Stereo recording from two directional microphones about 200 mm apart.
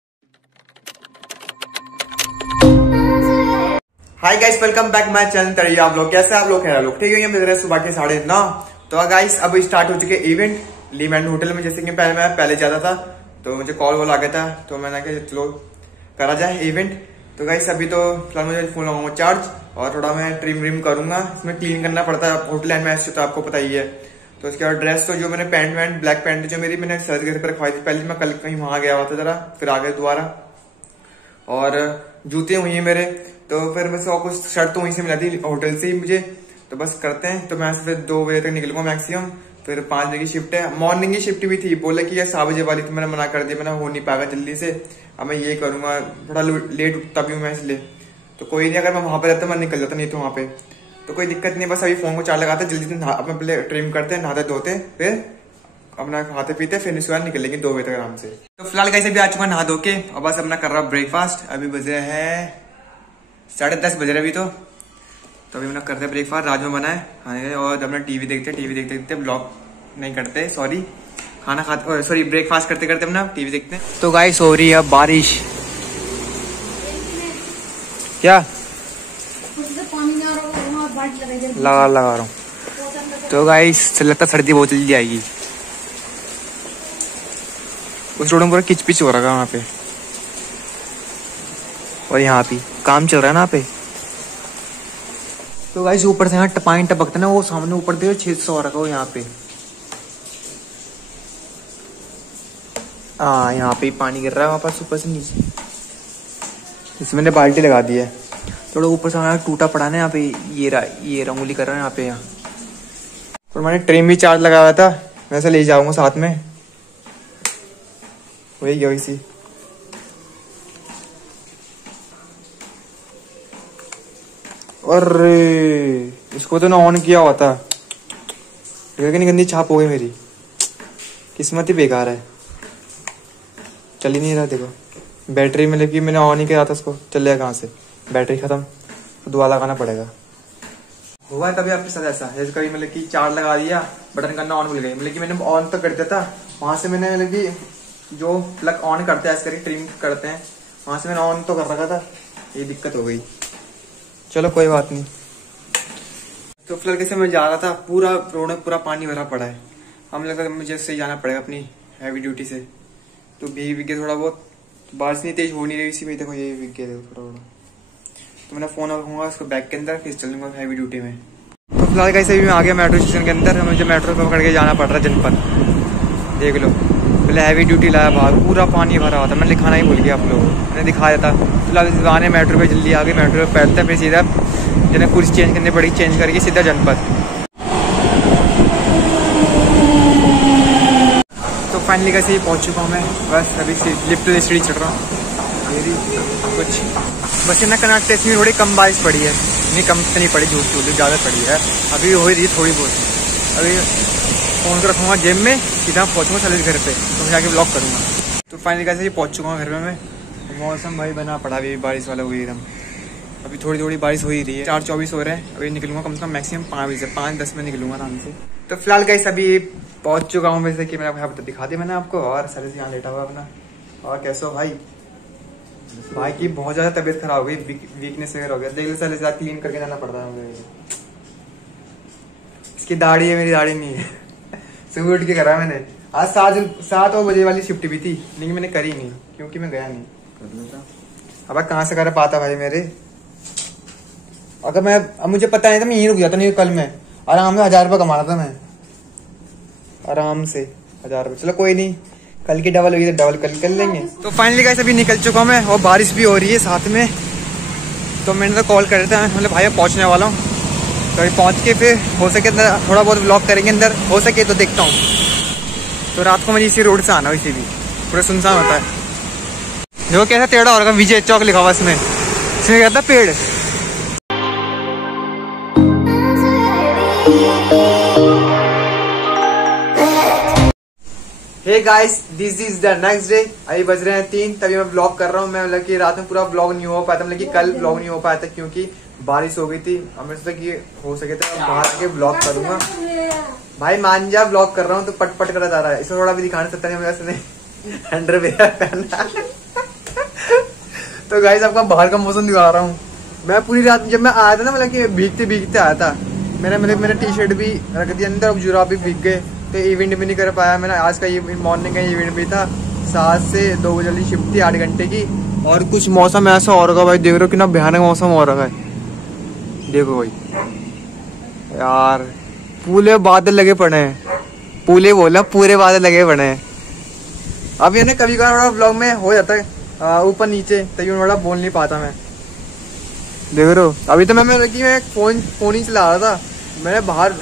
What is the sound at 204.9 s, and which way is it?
Speech, 5° left (ahead or behind).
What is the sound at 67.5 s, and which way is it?
A man's voice, 5° left (ahead or behind).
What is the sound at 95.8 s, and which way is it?
Speech, centre (ahead or behind).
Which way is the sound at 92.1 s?
5° left (ahead or behind).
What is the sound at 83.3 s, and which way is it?
A man's voice, 5° left (ahead or behind).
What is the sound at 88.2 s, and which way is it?
A man's voice, 5° left (ahead or behind).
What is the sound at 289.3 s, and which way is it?
Speech, 10° left (ahead or behind).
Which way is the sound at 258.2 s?
Centre (ahead or behind).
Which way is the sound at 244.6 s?
10° left (ahead or behind).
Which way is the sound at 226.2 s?
15° left (ahead or behind).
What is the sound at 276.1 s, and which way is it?
Music, centre (ahead or behind).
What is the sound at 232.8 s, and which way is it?
A man's voice, 15° left (ahead or behind).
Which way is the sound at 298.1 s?
10° left (ahead or behind).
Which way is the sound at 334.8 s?
5° left (ahead or behind).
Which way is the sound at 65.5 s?
10° left (ahead or behind).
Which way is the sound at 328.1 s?
10° left (ahead or behind).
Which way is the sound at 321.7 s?
Centre (ahead or behind).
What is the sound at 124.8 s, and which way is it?
A man's voice, 10° right (ahead or behind).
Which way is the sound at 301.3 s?
10° left (ahead or behind).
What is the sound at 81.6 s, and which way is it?
A man's voice, 10° left (ahead or behind).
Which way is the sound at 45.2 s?
10° left (ahead or behind).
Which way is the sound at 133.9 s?
Centre (ahead or behind).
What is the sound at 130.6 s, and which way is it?
Tick-tock, centre (ahead or behind).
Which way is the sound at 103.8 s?
Centre (ahead or behind).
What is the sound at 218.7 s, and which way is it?
Speech, 10° left (ahead or behind).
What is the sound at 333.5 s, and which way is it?
A man's voice, 15° right (ahead or behind).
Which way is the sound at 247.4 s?
Centre (ahead or behind).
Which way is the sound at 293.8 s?
10° left (ahead or behind).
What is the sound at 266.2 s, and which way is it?
Speech, 10° left (ahead or behind).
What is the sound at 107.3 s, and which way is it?
A man's voice, 10° left (ahead or behind).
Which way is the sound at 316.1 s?
Centre (ahead or behind).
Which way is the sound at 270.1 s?
Centre (ahead or behind).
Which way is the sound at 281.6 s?
5° left (ahead or behind).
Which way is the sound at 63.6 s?
Centre (ahead or behind).